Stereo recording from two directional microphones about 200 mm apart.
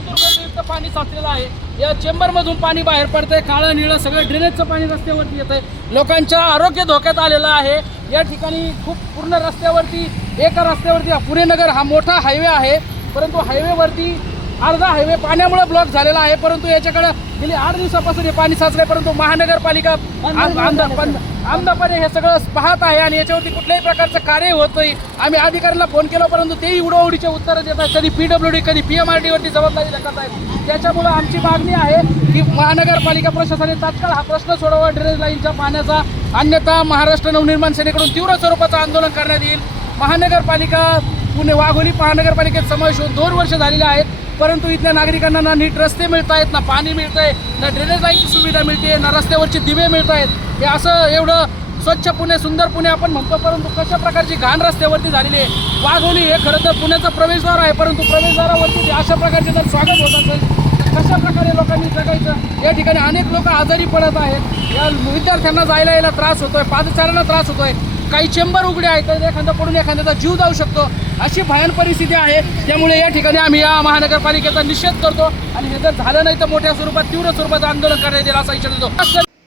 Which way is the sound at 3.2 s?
50° right (ahead or behind).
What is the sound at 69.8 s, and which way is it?
Speech, 20° left (ahead or behind).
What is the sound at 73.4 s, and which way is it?
Speech, centre (ahead or behind).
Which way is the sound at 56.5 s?
5° right (ahead or behind).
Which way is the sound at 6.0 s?
40° right (ahead or behind).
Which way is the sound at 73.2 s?
15° left (ahead or behind).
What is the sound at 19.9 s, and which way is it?
Speech, 10° left (ahead or behind).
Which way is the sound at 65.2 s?
15° left (ahead or behind).